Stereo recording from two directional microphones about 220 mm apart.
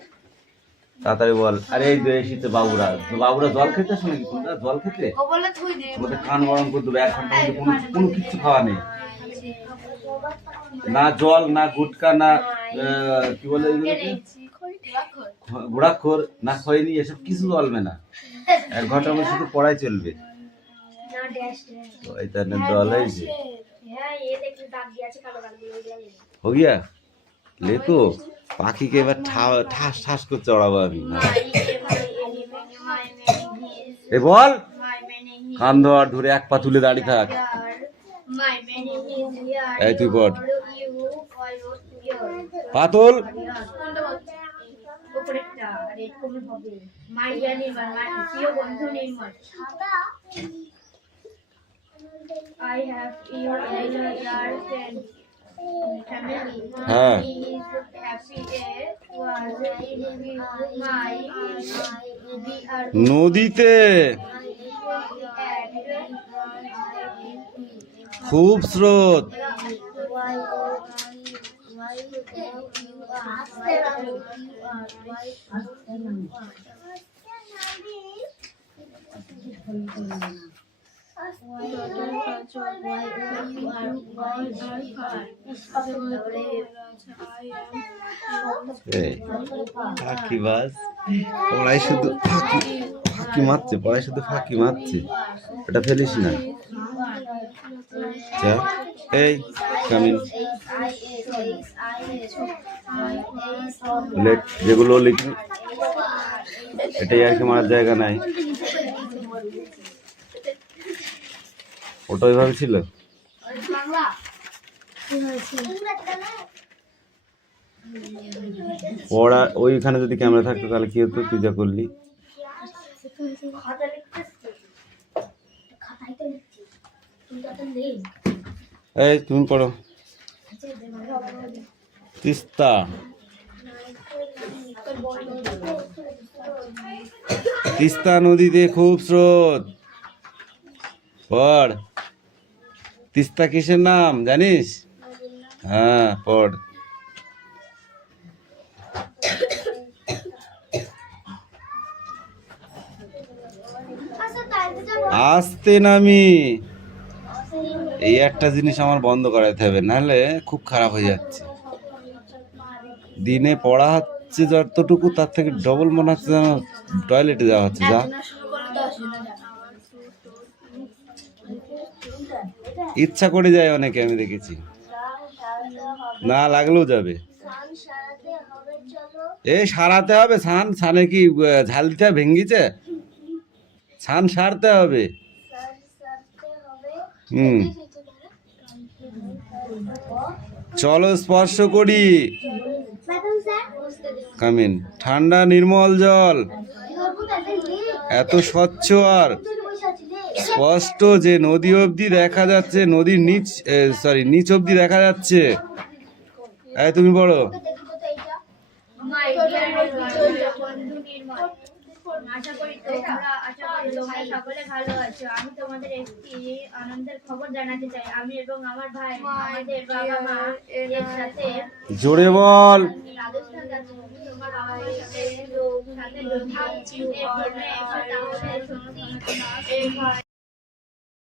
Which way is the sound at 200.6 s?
40° right (ahead or behind).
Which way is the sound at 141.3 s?
30° right (ahead or behind).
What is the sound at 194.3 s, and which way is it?
Speech, 40° right (ahead or behind).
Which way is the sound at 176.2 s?
35° right (ahead or behind).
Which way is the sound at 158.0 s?
30° right (ahead or behind).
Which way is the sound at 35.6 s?
Centre (ahead or behind).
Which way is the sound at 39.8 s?
35° right (ahead or behind).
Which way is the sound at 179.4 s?
40° right (ahead or behind).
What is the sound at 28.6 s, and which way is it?
Speech, 40° left (ahead or behind).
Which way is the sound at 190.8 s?
40° right (ahead or behind).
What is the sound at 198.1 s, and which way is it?
Speech, 40° right (ahead or behind).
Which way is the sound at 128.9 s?
25° right (ahead or behind).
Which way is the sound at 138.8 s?
40° right (ahead or behind).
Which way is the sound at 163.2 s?
30° right (ahead or behind).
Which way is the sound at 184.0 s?
40° right (ahead or behind).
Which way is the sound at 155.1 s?
30° right (ahead or behind).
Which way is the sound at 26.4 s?
40° left (ahead or behind).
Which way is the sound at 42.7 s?
30° right (ahead or behind).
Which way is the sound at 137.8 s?
35° right (ahead or behind).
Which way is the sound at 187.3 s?
40° right (ahead or behind).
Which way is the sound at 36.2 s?
15° right (ahead or behind).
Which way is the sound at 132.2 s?
35° right (ahead or behind).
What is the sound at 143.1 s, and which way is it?
A man's voice, 35° right (ahead or behind).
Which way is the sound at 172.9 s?
35° right (ahead or behind).